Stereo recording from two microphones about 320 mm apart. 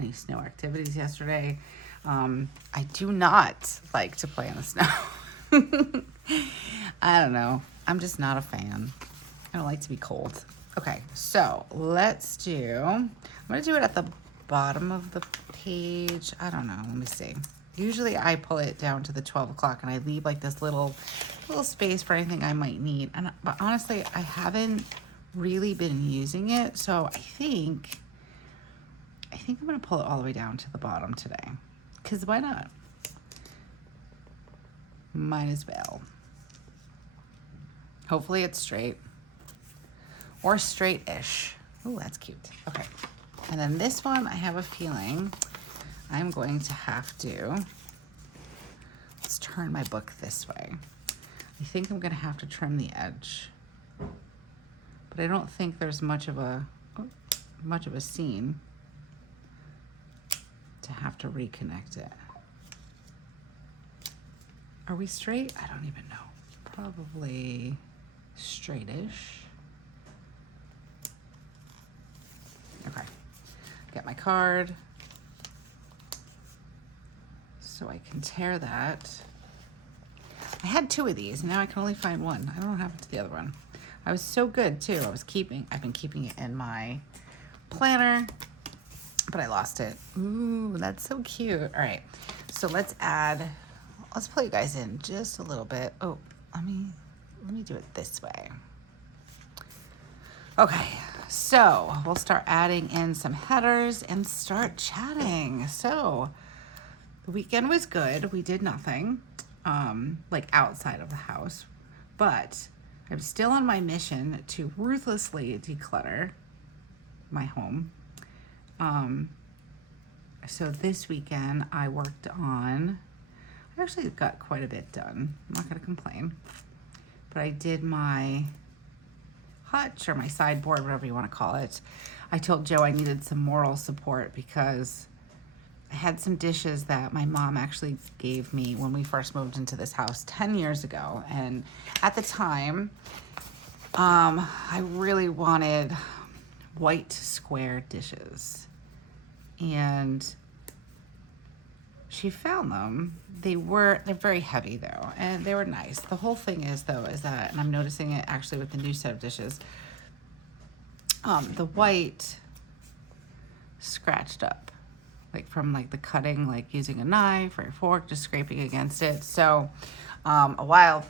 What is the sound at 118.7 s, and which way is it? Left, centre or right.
Speech, right.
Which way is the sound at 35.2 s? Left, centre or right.
Centre.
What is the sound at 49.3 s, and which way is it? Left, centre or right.
Speech, centre.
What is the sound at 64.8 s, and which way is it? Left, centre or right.
Speech, centre.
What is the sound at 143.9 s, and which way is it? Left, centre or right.
Speech, centre.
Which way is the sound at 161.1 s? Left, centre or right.
Centre.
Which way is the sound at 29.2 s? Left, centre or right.
Centre.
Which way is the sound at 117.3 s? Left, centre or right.
Right.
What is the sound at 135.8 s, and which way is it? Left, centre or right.
Speech, right.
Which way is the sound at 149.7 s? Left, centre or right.
Right.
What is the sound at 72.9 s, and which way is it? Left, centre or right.
Dog, centre.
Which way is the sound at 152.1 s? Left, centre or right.
Right.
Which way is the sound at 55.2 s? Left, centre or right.
Centre.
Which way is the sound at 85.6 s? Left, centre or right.
Centre.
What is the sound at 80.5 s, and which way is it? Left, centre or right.
Speech, centre.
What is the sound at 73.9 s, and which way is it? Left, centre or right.
Speech, centre.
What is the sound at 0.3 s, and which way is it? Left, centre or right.
Speech, right.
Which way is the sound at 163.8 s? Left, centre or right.
Right.